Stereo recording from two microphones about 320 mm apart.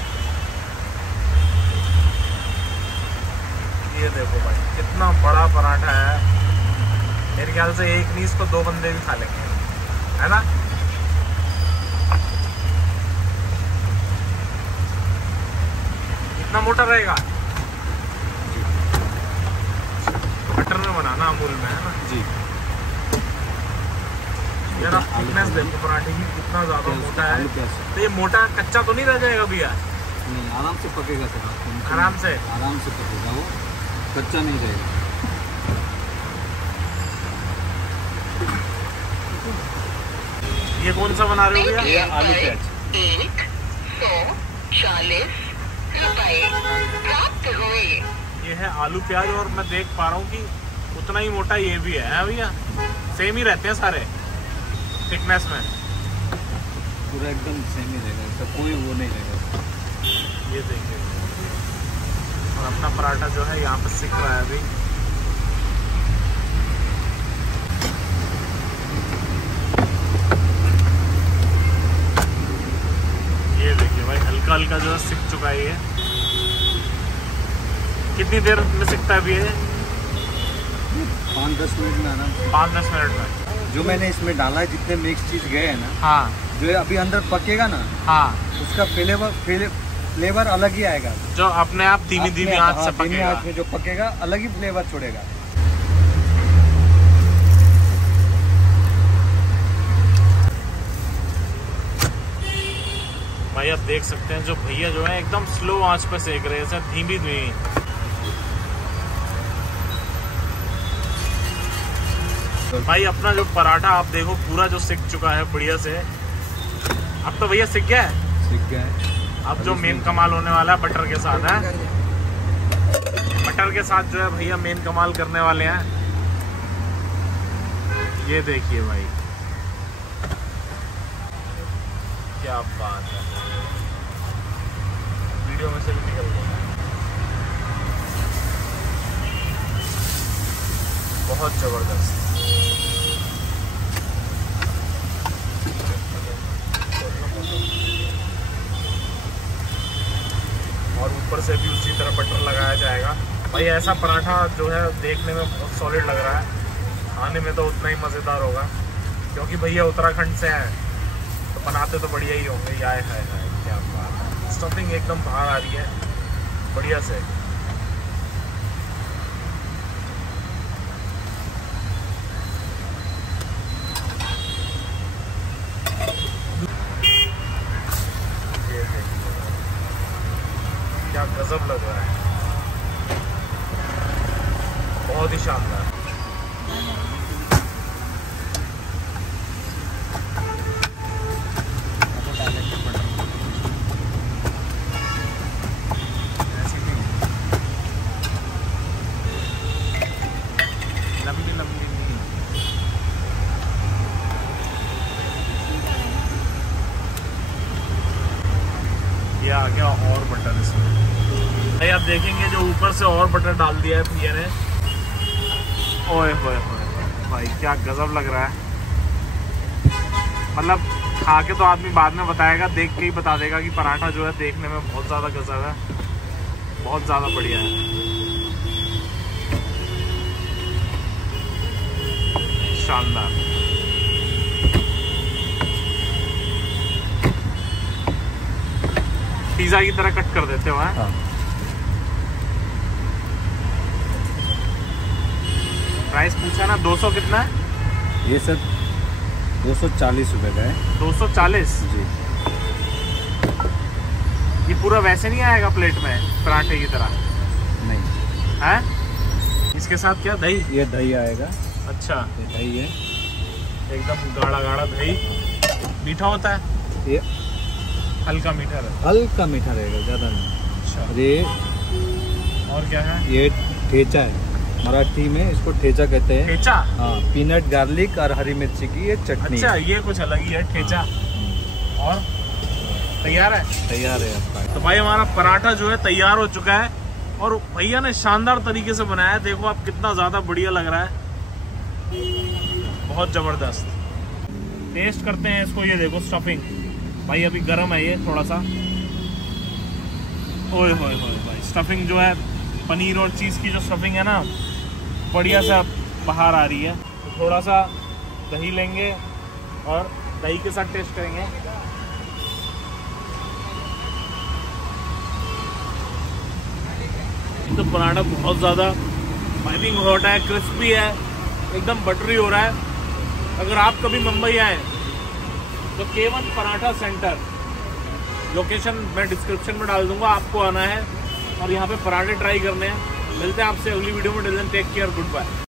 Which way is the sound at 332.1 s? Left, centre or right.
Centre.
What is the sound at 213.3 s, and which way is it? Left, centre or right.
Speech, centre.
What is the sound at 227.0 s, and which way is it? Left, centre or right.
Speech, centre.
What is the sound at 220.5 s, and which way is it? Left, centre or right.
Speech, centre.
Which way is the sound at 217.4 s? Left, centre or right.
Centre.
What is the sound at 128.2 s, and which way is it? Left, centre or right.
Speech, centre.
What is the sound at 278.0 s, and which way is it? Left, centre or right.
Speech, centre.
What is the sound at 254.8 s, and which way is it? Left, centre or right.
Speech, centre.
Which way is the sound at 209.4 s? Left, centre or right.
Centre.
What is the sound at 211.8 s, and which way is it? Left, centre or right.
Vehicle, centre.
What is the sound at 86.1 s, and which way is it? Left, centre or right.
Speech, centre.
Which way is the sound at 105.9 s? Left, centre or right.
Left.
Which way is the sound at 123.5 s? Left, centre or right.
Centre.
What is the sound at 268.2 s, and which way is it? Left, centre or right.
Speech, centre.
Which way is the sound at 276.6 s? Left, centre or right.
Centre.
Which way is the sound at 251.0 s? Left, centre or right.
Centre.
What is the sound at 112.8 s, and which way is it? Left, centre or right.
Speech, centre.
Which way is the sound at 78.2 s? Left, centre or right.
Centre.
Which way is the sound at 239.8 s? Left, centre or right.
Centre.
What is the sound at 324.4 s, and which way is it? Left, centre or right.
Speech, centre.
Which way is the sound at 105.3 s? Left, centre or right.
Centre.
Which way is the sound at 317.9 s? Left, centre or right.
Centre.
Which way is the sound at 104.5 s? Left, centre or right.
Left.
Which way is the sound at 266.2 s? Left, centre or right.
Centre.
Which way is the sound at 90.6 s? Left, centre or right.
Centre.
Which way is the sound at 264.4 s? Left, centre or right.
Centre.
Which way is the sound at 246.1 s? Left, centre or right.
Centre.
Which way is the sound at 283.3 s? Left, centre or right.
Centre.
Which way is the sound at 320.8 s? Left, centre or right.
Centre.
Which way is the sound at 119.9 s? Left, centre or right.
Centre.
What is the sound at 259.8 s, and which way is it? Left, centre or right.
Speech, centre.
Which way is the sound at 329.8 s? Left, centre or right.
Centre.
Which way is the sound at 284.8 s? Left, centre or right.
Centre.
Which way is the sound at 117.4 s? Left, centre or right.
Centre.